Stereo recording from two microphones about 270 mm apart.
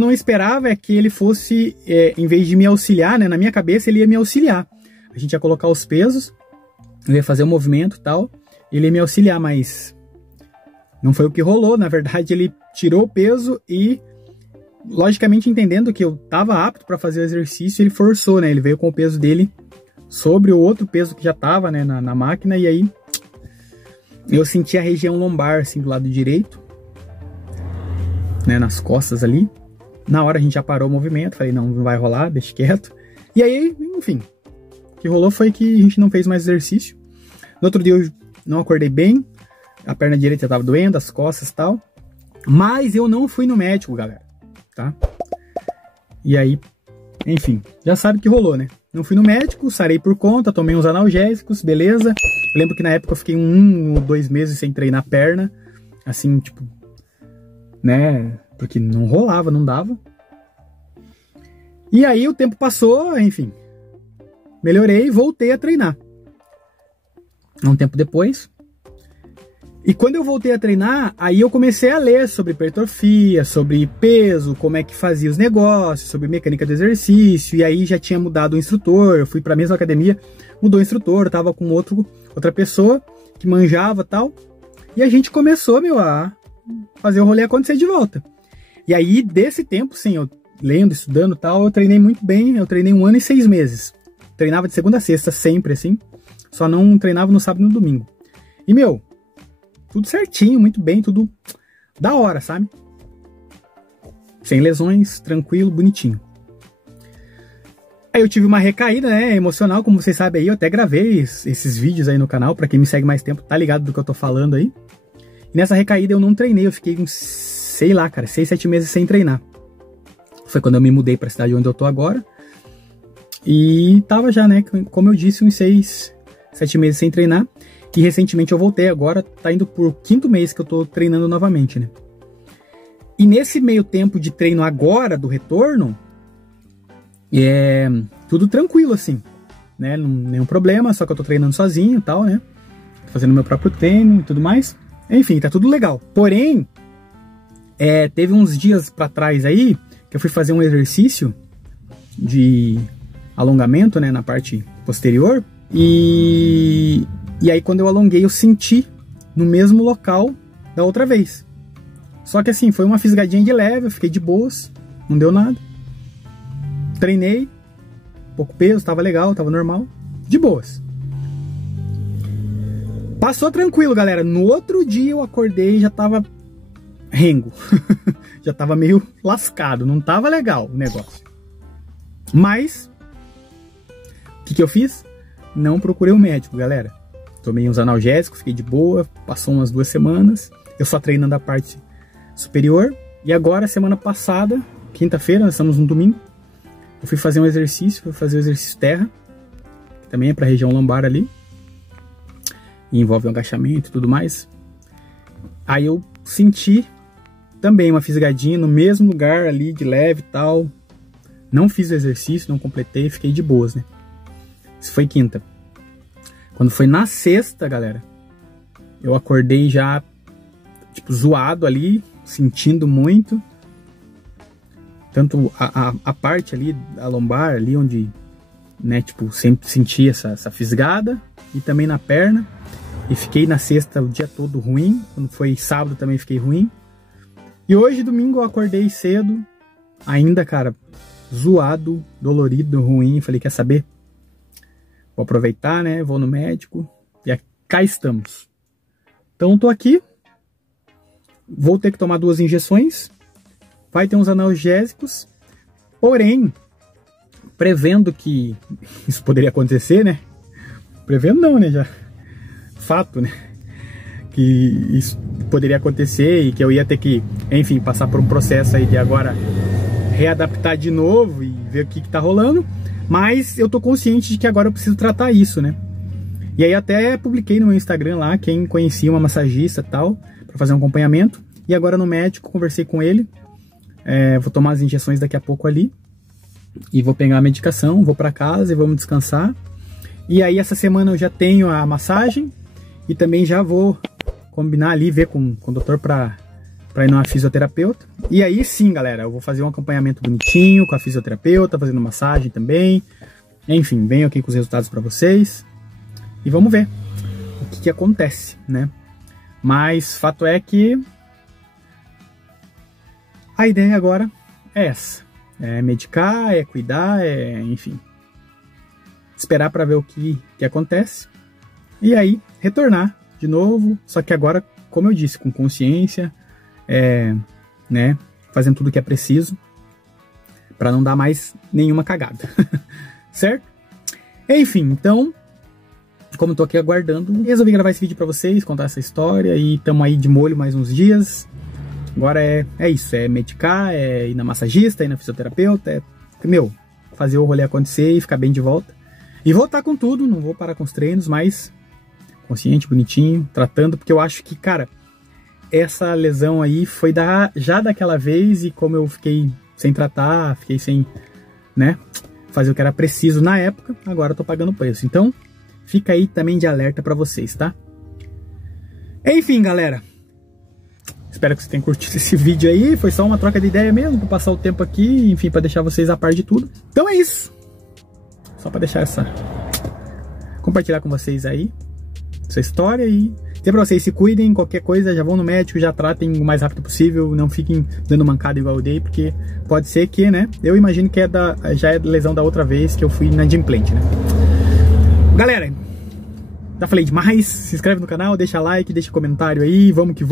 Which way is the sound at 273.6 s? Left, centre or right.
Left.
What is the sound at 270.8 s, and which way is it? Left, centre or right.
Speech, left.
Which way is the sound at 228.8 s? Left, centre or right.
Centre.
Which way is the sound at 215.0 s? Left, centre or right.
Left.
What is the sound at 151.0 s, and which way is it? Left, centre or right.
Speech, left.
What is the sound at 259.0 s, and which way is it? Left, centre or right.
Speech, left.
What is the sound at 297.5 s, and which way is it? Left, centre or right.
Speech, left.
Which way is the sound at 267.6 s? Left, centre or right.
Left.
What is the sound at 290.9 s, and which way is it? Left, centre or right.
Speech, left.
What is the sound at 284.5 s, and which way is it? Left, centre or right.
Speech, left.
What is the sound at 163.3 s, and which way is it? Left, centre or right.
Speech, left.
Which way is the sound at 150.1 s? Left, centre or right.
Left.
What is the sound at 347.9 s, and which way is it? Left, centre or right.
Speech, left.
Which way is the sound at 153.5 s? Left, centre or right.
Left.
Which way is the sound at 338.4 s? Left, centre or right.
Left.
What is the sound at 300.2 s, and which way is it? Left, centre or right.
Speech, centre.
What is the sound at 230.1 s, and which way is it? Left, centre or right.
Speech, left.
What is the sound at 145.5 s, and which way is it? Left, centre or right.
Speech, left.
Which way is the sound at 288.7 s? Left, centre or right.
Left.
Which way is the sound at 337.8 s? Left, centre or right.
Left.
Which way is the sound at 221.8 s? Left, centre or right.
Left.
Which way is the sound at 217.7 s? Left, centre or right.
Left.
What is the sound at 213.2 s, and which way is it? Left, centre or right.
Speech, left.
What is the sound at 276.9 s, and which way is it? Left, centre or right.
Speech, left.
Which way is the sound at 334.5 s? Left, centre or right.
Left.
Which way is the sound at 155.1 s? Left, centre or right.
Left.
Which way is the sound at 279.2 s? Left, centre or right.
Left.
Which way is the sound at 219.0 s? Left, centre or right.
Left.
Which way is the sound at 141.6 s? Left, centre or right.
Left.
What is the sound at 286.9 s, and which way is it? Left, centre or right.
Speech, left.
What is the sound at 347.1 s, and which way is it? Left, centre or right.
Speech, left.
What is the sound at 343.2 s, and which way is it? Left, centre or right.
Speech, left.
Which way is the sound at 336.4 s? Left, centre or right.
Left.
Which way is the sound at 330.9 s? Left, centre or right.
Left.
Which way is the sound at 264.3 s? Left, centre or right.
Left.